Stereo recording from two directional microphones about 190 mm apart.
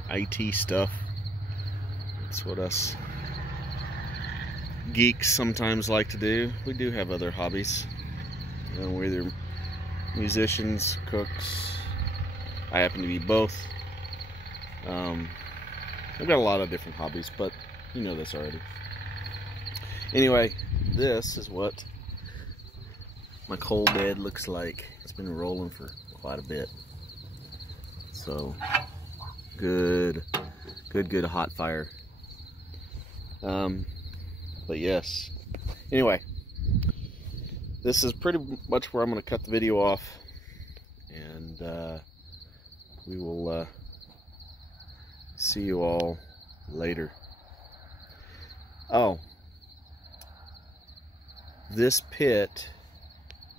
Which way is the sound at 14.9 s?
15° left (ahead or behind).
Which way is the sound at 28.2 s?
20° left (ahead or behind).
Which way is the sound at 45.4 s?
15° left (ahead or behind).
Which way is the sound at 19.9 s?
15° left (ahead or behind).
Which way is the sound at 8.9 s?
15° left (ahead or behind).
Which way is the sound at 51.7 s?
15° left (ahead or behind).